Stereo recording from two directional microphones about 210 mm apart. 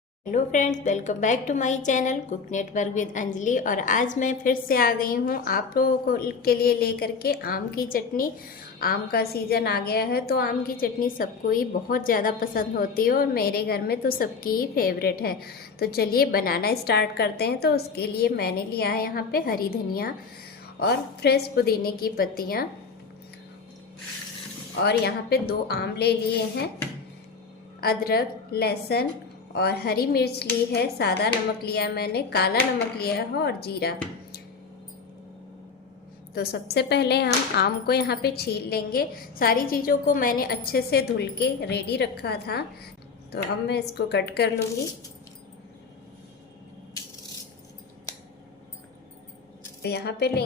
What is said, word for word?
Hello friends, welcome back to my channel cook network with Anjali. और आज मैं फिर से आ गई हूँ आप लोगों को के लिए लेकर के आम की चटनी। आम का सीज़न आ गया है तो आम की चटनी सबको ही बहुत ज़्यादा पसंद होती है और मेरे घर में तो सबकी ही फेवरेट है। तो चलिए बनाना स्टार्ट करते हैं। तो उसके लिए मैंने लिया है यहाँ पे हरी धनिया और फ्रेश पुदीने की पत्तियाँ, और यहाँ पे दो आम ले लिए हैं, अदरक, लहसुन और हरी मिर्च ली है, सादा नमक लिया है मैंने, काला नमक लिया है और जीरा। तो सबसे पहले हम आम को यहाँ पे छील लेंगे। सारी चीज़ों को मैंने अच्छे से धुल के रेडी रखा था। तो अब मैं इसको कट कर लूँगी। तो यहाँ पे लेंगे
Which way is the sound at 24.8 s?
50° left (ahead or behind).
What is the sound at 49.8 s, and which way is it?
Speech, 50° left (ahead or behind).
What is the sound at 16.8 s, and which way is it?
A woman's voice, 50° left (ahead or behind).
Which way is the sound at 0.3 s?
35° left (ahead or behind).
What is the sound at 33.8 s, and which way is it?
Speech, 50° left (ahead or behind).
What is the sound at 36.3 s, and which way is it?
Speech, 50° left (ahead or behind).